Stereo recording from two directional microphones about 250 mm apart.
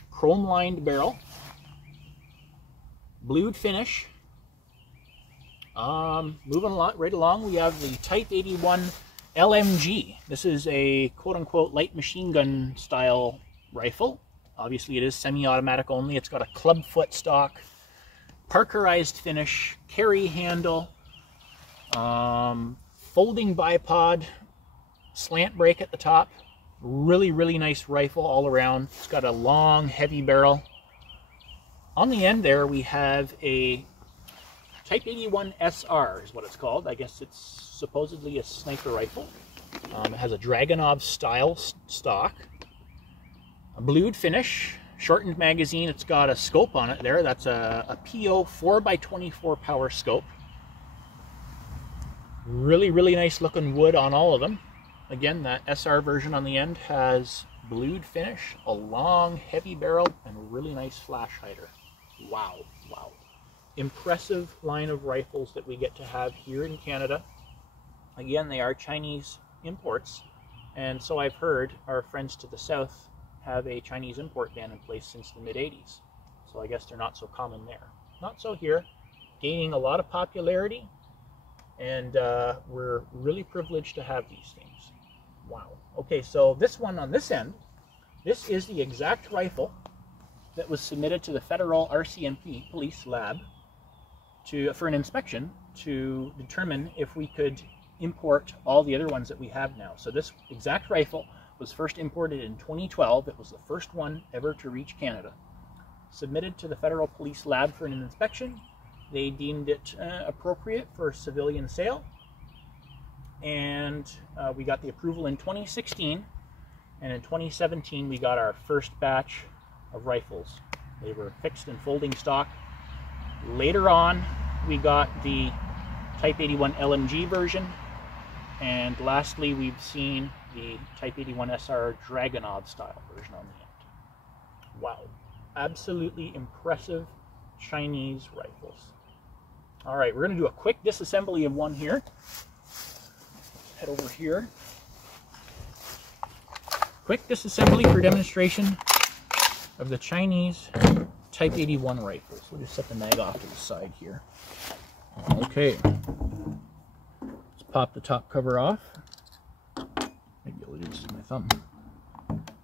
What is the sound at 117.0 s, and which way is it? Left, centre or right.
Speech, centre.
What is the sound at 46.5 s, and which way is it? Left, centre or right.
Speech, left.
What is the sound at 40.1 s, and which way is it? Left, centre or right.
Speech, left.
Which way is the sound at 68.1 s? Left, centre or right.
Centre.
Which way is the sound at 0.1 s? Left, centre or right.
Left.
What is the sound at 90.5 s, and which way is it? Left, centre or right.
Speech, centre.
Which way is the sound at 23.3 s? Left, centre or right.
Left.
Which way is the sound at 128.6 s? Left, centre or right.
Centre.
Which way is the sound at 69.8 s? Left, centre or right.
Centre.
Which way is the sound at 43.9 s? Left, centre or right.
Left.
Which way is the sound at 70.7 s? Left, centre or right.
Centre.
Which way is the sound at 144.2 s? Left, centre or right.
Centre.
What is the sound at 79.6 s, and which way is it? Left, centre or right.
Speech, centre.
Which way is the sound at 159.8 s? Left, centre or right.
Centre.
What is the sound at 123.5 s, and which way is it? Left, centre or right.
Speech, centre.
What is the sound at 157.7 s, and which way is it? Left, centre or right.
Speech, centre.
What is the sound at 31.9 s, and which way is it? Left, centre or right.
Speech, left.